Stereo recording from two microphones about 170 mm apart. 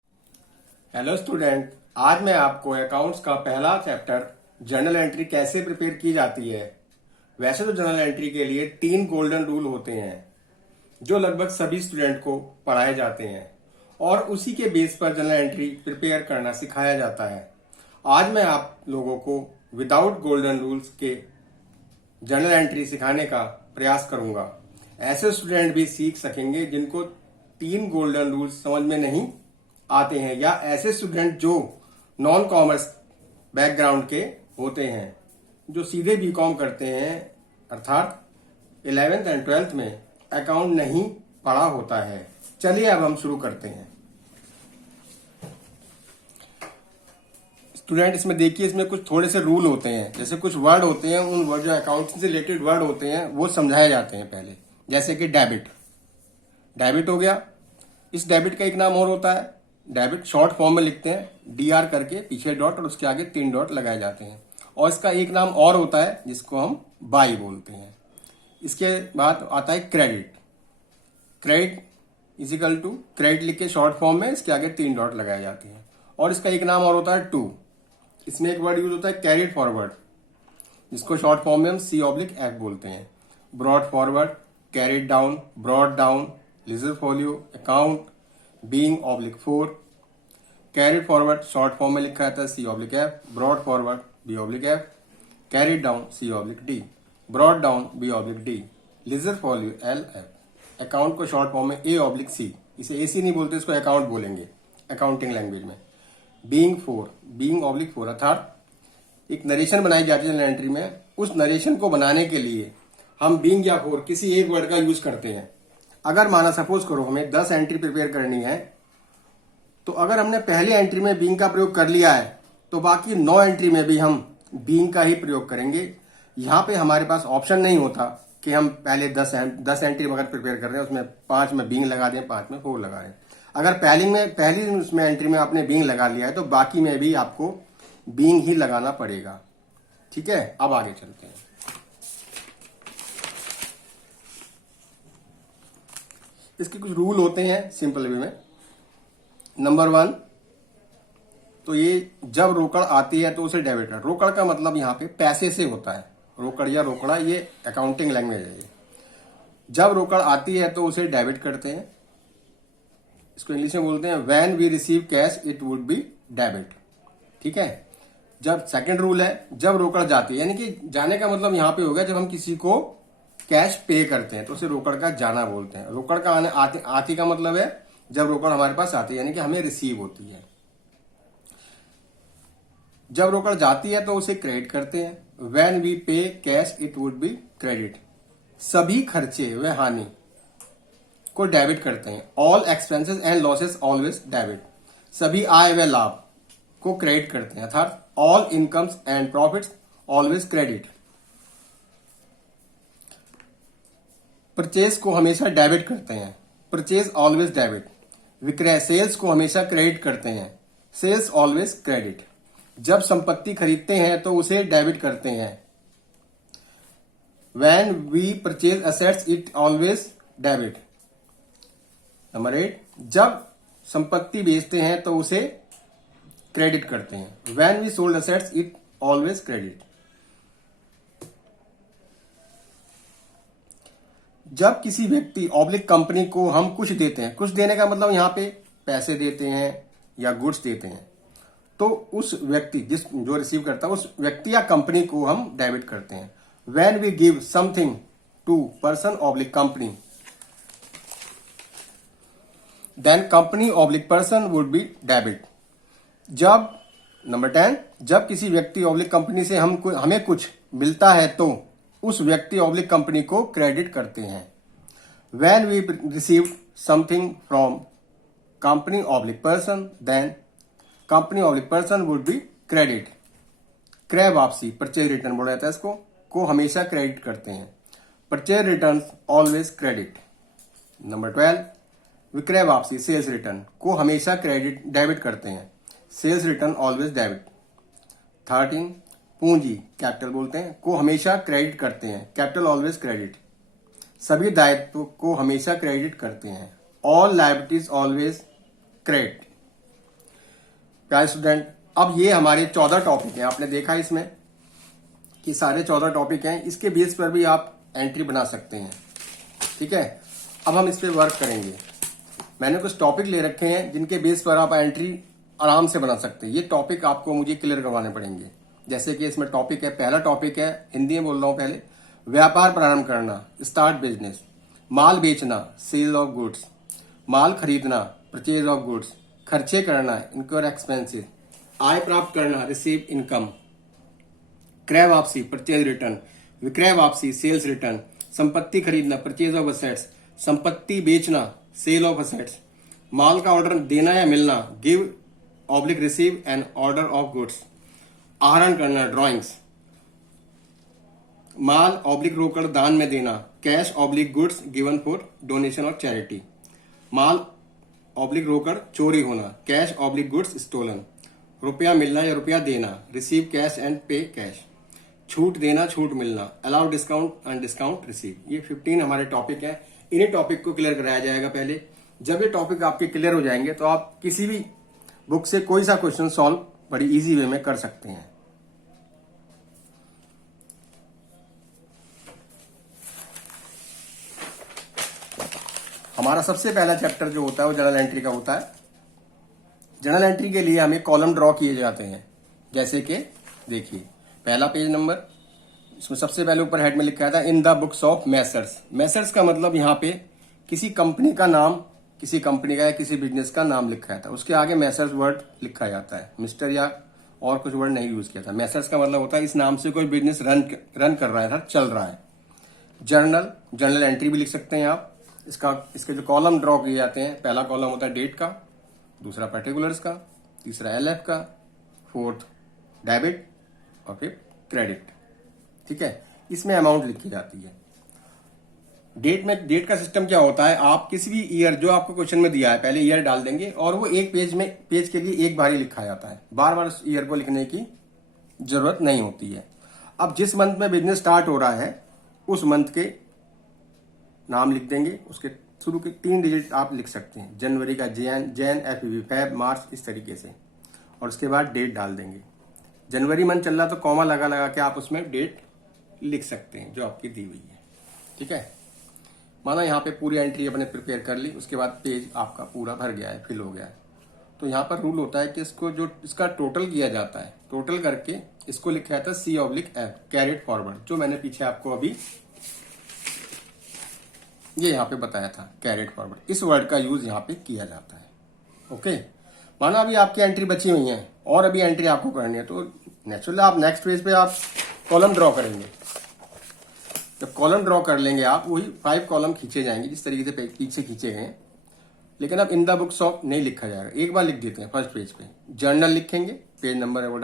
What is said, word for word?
Hello student, आज मैं आपको अकाउंट्स का पहला चैप्टर जर्नल एंट्री कैसे प्रिपेयर की जाती है। वैसे तो जर्नल एंट्री के लिए तीन गोल्डन रूल होते हैं जो लगभग सभी स्टूडेंट को पढ़ाए जाते हैं और उसी के बेस पर जर्नल एंट्री प्रिपेयर करना सिखाया जाता है। आज मैं आप लोगों को विदाउट गोल्डन रूल्स के जर्नल एंट्री सिखाने का प्रयास करूंगा। ऐसे स्टूडेंट भी सीख सकेंगे जिनको तीन गोल्डन रूल्स समझ में नहीं आते हैं या ऐसे स्टूडेंट जो नॉन कॉमर्स बैकग्राउंड के होते हैं, जो सीधे बीकॉम करते हैं, अर्थात इलेवेंथ एंड ट्वेल्थ में अकाउंट नहीं पढ़ा होता है। चलिए अब हम शुरू करते हैं। स्टूडेंट इसमें देखिए, इसमें कुछ थोड़े से रूल होते हैं, जैसे कुछ वर्ड होते हैं, उन वर्ड जो अकाउंटिंग से रिलेटेड वर्ड होते हैं वो समझाए जाते हैं पहले। जैसे कि डेबिट डेबिट हो गया, इस डेबिट का एक नाम और होता है डेबिट, शॉर्ट फॉर्म में लिखते हैं डी आर करके, पीछे डॉट और उसके आगे तीन डॉट लगाए जाते हैं। और इसका एक नाम और होता है जिसको हम बाई बोलते हैं। इसके बाद आता है credit. Credit is equal to credit लिख के शॉर्ट फॉर्म में इसके आगे तीन डॉट लगाए जाते हैं। और इसका एक नाम और होता है टू। इसमें एक वर्ड यूज होता है कैरिड फॉरवर्ड, जिसको शॉर्ट फॉर्म में हम सी ऑब्लिक एफ बोलते हैं। Brought forward, carried down, brought down, लिजर folio, account, being oblique four. Carried forward short form में लिखा रहता है C oblique F, brought forward B oblique F, carried down C oblique D, brought down B oblique D, लिजर folio L F. Account को short form में A oblique C, इसे ए सी नहीं बोलते, इसको अकाउंट बोलेंगे अकाउंटिंग लैंग्वेज में। Being four, being oblique four, अर्थात एक नरेशन बनाई जाती है एंट्री में, उस नरेशन को बनाने के लिए हम बीइंग या फोर किसी एक वर्ड का यूज करते हैं। अगर माना सपोज करो हमें दस एंट्री प्रिपेयर करनी है, तो अगर हमने पहले एंट्री में बीइंग का प्रयोग कर लिया है तो बाकी नौ एंट्री में भी हम बीइंग का ही प्रयोग करेंगे। यहाँ पे हमारे पास ऑप्शन नहीं होता कि हम पहले दस दस एंट्री अगर प्रिपेयर कर रहे हैं उसमें पांच में बीइंग लगा दें, पांच में फोर लगा दें। अगर पहली में पहली उसमें एंट्री में आपने बीइंग लगा लिया है तो बाकी में भी आपको बीइंग ही लगाना पड़ेगा। ठीक है, अब आगे चलते हैं। इसके कुछ रूल होते हैं सिंपल वे में। नंबर वन, तो ये जब रोकड़ आती है तो उसे डेबिट है। रोकड़ का मतलब यहाँ पे पैसे से होता है, रोकड़ या रोकड़ा, ये अकाउंटिंग लैंग्वेज है। ये जब रोकड़ आती है तो उसे डेबिट करते हैं। इसको इंग्लिश में बोलते हैं when we receive cash it would be debit. ठीक है, जब सेकंड रूल है जब रोकड़ जाती है, यानी कि जाने का मतलब यहाँ पे होगा जब हम किसी को कैश पे करते हैं तो उसे रोकड़ का जाना बोलते हैं। रोकड़ का आने आती, आती का मतलब है जब रोकड़ हमारे पास आती है, यानी कि हमें रिसीव होती है। जब रोकड़ जाती है तो उसे क्रेडिट करते हैं। व्हेन वी पे cash it would be credit. सभी खर्चे व हानि को डेबिट करते हैं। All expenses and losses always debit. सभी आय व लाभ को क्रेडिट करते हैं, अर्थात all incomes and profits always credit. Purchase को हमेशा डेबिट करते हैं। Purchase always debit. विक्रय सेल्स को हमेशा क्रेडिट करते हैं। Sales always credit. जब संपत्ति खरीदते हैं तो उसे डेबिट करते हैं। When we purchase assets it always debit. Number eight, जब संपत्ति बेचते हैं तो उसे क्रेडिट करते हैं। When we sold assets it always credit. जब किसी व्यक्ति ऑब्लिक कंपनी को हम कुछ देते हैं, कुछ देने का मतलब यहाँ पे पैसे देते हैं या गुड्स देते हैं, तो उस व्यक्ति जिस जो रिसीव करता है उस व्यक्ति या कंपनी को हम डेबिट करते हैं। When we give something to person oblique company than company oblique person would be debit. जब नंबर टेन, जब किसी व्यक्ति ऑब्लिक कंपनी से हम हमें कुछ मिलता है तो उस व्यक्ति ऑब्लिक कंपनी को क्रेडिट करते हैं। When we received something from company oblique person, then company oblique person would be credit. क्रय वापसी, परचेज रिटर्न बोला जाता है इसको, को हमेशा क्रेडिट करते हैं। Purchase return always credit. Number twelve, विक्रय वापसी, सेल्स रिटर्न को हमेशा क्रेडिट डेबिट करते हैं। Sales return always debit. Thirteen, पूंजी, कैपिटल बोलते हैं, को हमेशा क्रेडिट करते हैं। Capital always credit. सभी दायित्व को हमेशा क्रेडिट करते हैं। All liabilities always credit. प्यारे स्टूडेंट, अब ये हमारे चौदह टॉपिक हैं। आपने देखा इसमें कि सारे चौदह टॉपिक हैं। इसके बेस पर भी आप एंट्री बना सकते हैं। ठीक है, अब हम इस पे वर्क करेंगे। मैंने कुछ टॉपिक ले रखे हैं जिनके बेस पर आप एंट्री आराम से बना सकते हैं। ये टॉपिक आपको मुझे क्लियर करवाने पड़ेंगे। जैसे कि इसमें टॉपिक है, पहला टॉपिक है, हिंदी में बोल रहा हूं पहले, व्यापार प्रारंभ करना, स्टार्ट बिजनेस। माल बेचना, सेल ऑफ गुड्स। माल खरीदना, परचेज ऑफ गुड्स। खर्चे करना, इनक्योर एक्सपेंसेस। आय प्राप्त करना, रिसीव इनकम। क्रय वापसी, परचेज रिटर्न। विक्रय वापसी, सेल्स रिटर्न। संपत्ति खरीदना, परचेज ऑफ असेट्स। संपत्ति बेचना, सेल ऑफ असेट्स। माल का ऑर्डर देना या मिलना, give oblique receive an order of goods. आहरण करना, ड्रॉइंग्स। माल ऑब्लिक रोकड़ दान में देना, cash oblique goods given for donation और चैरिटी। माल ऑब्लिक रोकड़ चोरी होना, कैश ऑब्लिक गुड्स स्टोलन। रुपया मिलना या रुपया देना, रिसीव कैश एंड पे कैश। छूट देना, छूट मिलना, allow discount and discount receive. ये फिफ्टीन हमारे टॉपिक है। इन्हीं टॉपिक को क्लियर कराया जाएगा पहले। जब ये टॉपिक आपके क्लियर हो जाएंगे तो आप किसी भी बुक से कोई सा क्वेश्चन सॉल्व बड़ी इजी वे में कर सकते हैं। हमारा सबसे पहला चैप्टर जो होता है वो जर्नल एंट्री का होता है। जर्नल एंट्री के लिए हमें कॉलम ड्रॉ किए जाते हैं। जैसे कि देखिए, पहला पेज नंबर, इसमें सबसे पहले ऊपर हेड में लिखा था in the books of Messrs. Messrs का मतलब यहाँ पे किसी कंपनी का नाम, किसी कंपनी का या किसी बिजनेस का नाम लिखा जाता है। उसके आगे मैसर्स वर्ड लिखा जाता है, मिस्टर या और कुछ वर्ड नहीं यूज किया था। मैसर्स का मतलब होता है इस नाम से कोई बिजनेस रन रन कर रहा है, चल रहा है। जर्नल, जर्नल एंट्री भी लिख सकते हैं आप। इसका इसके जो कॉलम ड्रॉ किए जाते हैं, पहला कॉलम होता है डेट का, दूसरा पर्टिकुलर्स का, तीसरा एलएफ का, फोर्थ डेबिट और फिर क्रेडिट। ठीक है, इसमें अमाउंट लिखी जाती है। डेट में, डेट का सिस्टम क्या होता है, आप किसी भी ईयर जो आपको क्वेश्चन में दिया है पहले ईयर डाल देंगे और वो एक पेज में, पेज के लिए एक बार ही लिखा जाता है। बार बार उस ईयर को लिखने की जरूरत नहीं होती है। अब जिस मंथ में बिजनेस स्टार्ट हो रहा है उस मंथ के नाम लिख देंगे। उसके शुरू के तीन डिजिट आप लिख सकते हैं। जनवरी का जैन, जैन, एफबी, फेब, मार्च, इस तरीके से। और उसके बाद डेट डाल देंगे। जनवरी मंथ चल रहा तो कॉमा लगा लगा के आप उसमें डेट लिख सकते हैं जो आपकी दी हुई है। ठीक है, माना यहाँ पे पूरी एंट्री अपने प्रिपेयर कर ली, उसके बाद पेज आपका पूरा भर गया है, फिल हो गया है। तो यहाँ पर रूल होता है कि इसको जो इसका टोटल किया जाता है, टोटल करके इसको लिखा जाता है C oblique F, carried forward, जो मैंने पीछे आपको अभी ये यहाँ पे बताया था, कैरिड फॉरवर्ड। इस वर्ड का यूज यहाँ पे किया जाता है। ओके, माना अभी आपकी एंट्री बची हुई है और अभी एंट्री आपको करनी है तो नेचुरली आप नेक्स्ट पेज पे आप कॉलम ड्रॉ करेंगे। जब कॉलम ड्रॉ कर लेंगे आप, वही फाइव कॉलम खींचे जाएंगे जिस तरीके से पीछे खींचे गए। लेकिन अब इन द बुक्स ऑफ नहीं लिखा जाएगा, एक बार लिख देते हैं फर्स्ट पेज पे। जर्नल लिखेंगे, पेज नंबर है वो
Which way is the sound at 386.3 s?
20° right (ahead or behind).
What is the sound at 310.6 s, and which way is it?
Speech, 25° right (ahead or behind).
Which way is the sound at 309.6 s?
25° right (ahead or behind).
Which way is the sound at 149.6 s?
30° right (ahead or behind).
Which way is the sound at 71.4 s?
30° right (ahead or behind).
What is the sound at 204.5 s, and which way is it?
Speech, 30° right (ahead or behind).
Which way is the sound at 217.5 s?
25° right (ahead or behind).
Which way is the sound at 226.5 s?
25° right (ahead or behind).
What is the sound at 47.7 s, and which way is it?
Speech, 35° right (ahead or behind).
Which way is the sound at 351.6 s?
45° right (ahead or behind).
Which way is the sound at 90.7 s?
30° right (ahead or behind).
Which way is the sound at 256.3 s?
25° right (ahead or behind).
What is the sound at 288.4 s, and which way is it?
Speech, 25° right (ahead or behind).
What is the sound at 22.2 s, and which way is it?
Speech, 30° right (ahead or behind).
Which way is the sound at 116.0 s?
20° right (ahead or behind).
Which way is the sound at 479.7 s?
25° right (ahead or behind).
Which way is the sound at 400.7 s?
30° right (ahead or behind).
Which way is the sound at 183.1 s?
25° right (ahead or behind).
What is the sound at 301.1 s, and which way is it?
Speech, 25° right (ahead or behind).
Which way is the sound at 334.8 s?
50° right (ahead or behind).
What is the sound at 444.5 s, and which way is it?
Speech, 15° right (ahead or behind).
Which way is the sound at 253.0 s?
30° right (ahead or behind).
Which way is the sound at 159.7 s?
30° right (ahead or behind).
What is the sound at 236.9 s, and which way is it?
Speech, 20° right (ahead or behind).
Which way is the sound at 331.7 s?
40° right (ahead or behind).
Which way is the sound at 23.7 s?
30° right (ahead or behind).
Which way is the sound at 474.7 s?
25° right (ahead or behind).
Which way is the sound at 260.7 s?
25° right (ahead or behind).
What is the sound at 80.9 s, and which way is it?
Speech, 30° right (ahead or behind).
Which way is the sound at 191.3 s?
30° right (ahead or behind).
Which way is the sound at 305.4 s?
25° right (ahead or behind).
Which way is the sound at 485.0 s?
35° right (ahead or behind).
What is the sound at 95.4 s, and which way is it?
A man's voice, 30° right (ahead or behind).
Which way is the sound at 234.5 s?
25° right (ahead or behind).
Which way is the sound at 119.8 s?
25° right (ahead or behind).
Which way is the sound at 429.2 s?
35° right (ahead or behind).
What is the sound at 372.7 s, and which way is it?
Speech, 15° right (ahead or behind).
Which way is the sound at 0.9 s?
30° right (ahead or behind).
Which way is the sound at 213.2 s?
25° right (ahead or behind).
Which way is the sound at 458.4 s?
25° right (ahead or behind).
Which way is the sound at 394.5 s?
30° right (ahead or behind).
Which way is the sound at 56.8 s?
35° right (ahead or behind).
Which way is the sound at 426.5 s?
20° right (ahead or behind).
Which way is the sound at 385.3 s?
35° right (ahead or behind).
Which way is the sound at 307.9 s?
25° right (ahead or behind).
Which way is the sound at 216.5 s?
30° right (ahead or behind).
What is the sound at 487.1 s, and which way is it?
Speech, 25° right (ahead or behind).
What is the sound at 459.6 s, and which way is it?
Speech, 25° right (ahead or behind).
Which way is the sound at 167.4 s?
30° right (ahead or behind).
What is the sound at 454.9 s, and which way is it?
Speech, 35° right (ahead or behind).